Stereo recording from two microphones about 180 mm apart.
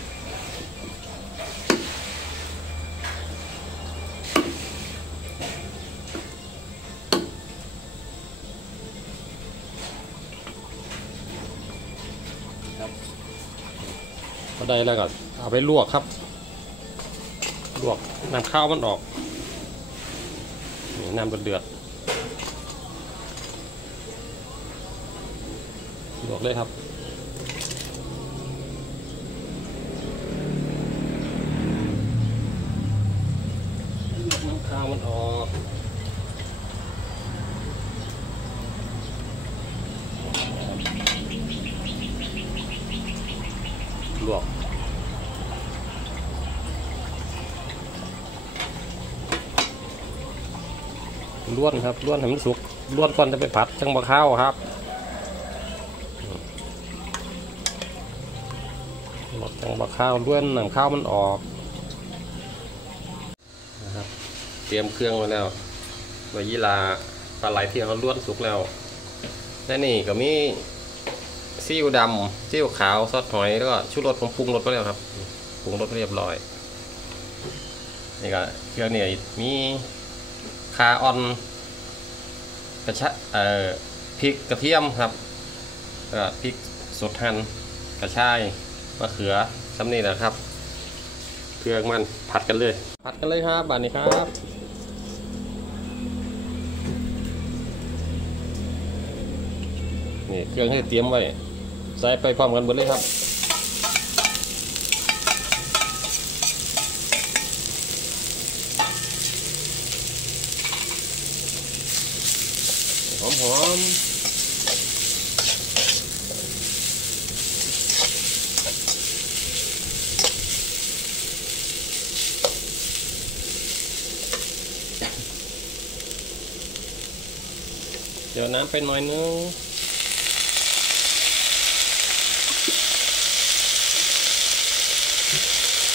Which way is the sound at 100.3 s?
30° right (ahead or behind).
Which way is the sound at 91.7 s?
5° right (ahead or behind).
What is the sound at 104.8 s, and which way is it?
Stir, centre (ahead or behind).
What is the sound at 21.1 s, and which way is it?
Speech, 10° right (ahead or behind).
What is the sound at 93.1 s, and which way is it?
Speech, 25° right (ahead or behind).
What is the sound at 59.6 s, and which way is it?
Speech, 15° right (ahead or behind).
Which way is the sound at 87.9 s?
Centre (ahead or behind).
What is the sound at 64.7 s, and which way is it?
Speech, centre (ahead or behind).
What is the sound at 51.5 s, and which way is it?
Speech, 15° right (ahead or behind).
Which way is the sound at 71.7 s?
Centre (ahead or behind).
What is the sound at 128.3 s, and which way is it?
Frying, 40° right (ahead or behind).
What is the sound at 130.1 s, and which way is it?
Frying, centre (ahead or behind).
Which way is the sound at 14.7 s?
30° right (ahead or behind).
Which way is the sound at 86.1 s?
Centre (ahead or behind).